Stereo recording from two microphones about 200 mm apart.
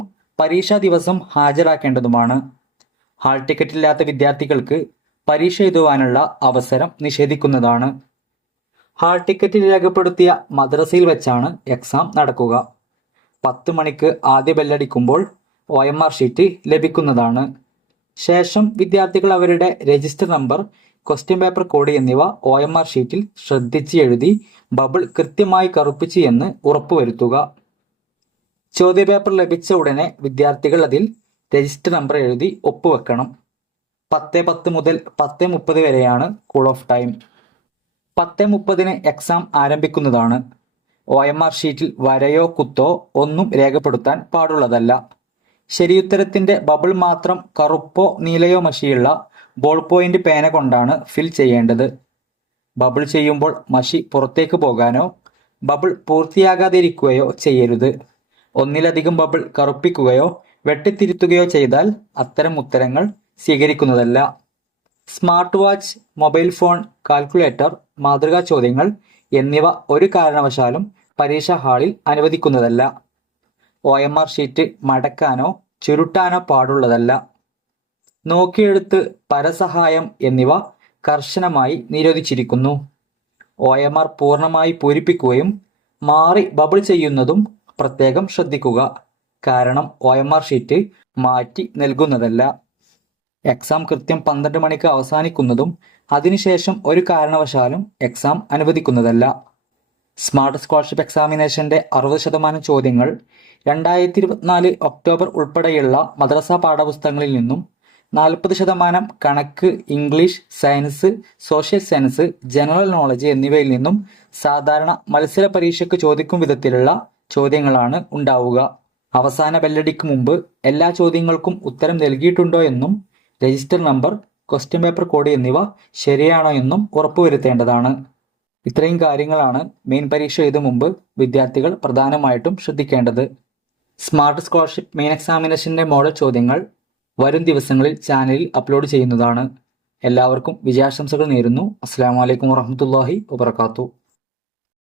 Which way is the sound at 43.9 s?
25° left (ahead or behind).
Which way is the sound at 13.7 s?
45° left (ahead or behind).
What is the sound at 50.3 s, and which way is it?
Speech, 45° left (ahead or behind).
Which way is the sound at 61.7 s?
30° left (ahead or behind).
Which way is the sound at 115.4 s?
50° left (ahead or behind).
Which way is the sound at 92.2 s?
50° left (ahead or behind).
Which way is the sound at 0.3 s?
55° left (ahead or behind).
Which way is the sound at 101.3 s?
25° left (ahead or behind).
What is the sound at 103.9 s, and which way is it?
Speech, 50° left (ahead or behind).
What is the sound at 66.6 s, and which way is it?
Speech, 45° left (ahead or behind).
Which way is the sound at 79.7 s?
50° left (ahead or behind).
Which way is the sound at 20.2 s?
20° left (ahead or behind).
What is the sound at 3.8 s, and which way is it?
Speech, 55° left (ahead or behind).